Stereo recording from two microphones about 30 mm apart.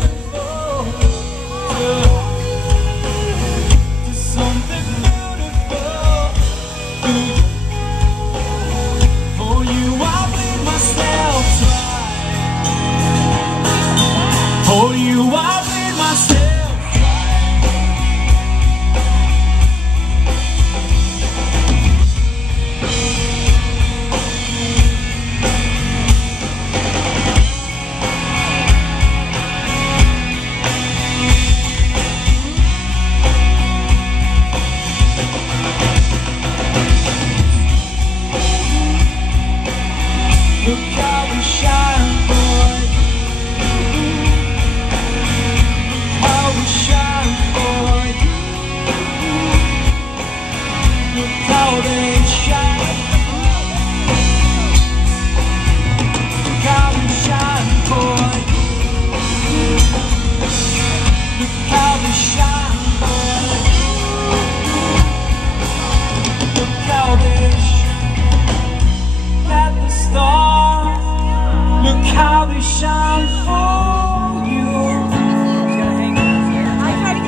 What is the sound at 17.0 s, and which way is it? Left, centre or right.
Music, right.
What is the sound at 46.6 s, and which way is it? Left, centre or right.
Music, right.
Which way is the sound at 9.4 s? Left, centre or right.
Right.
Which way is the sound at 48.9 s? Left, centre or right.
Right.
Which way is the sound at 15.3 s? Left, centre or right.
Right.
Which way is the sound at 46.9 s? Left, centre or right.
Right.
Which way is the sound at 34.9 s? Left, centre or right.
Right.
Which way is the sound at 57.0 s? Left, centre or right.
Right.